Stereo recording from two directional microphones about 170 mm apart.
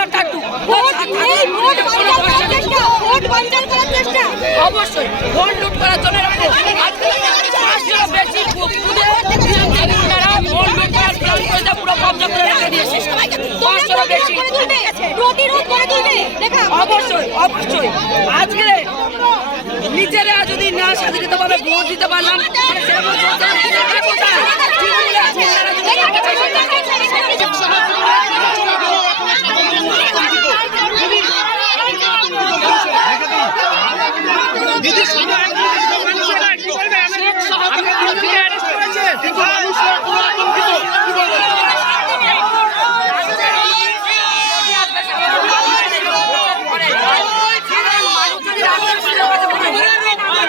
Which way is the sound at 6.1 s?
65° left (ahead or behind).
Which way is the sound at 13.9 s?
30° left (ahead or behind).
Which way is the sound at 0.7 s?
20° left (ahead or behind).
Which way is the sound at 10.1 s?
20° left (ahead or behind).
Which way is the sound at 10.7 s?
35° left (ahead or behind).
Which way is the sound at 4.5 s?
20° left (ahead or behind).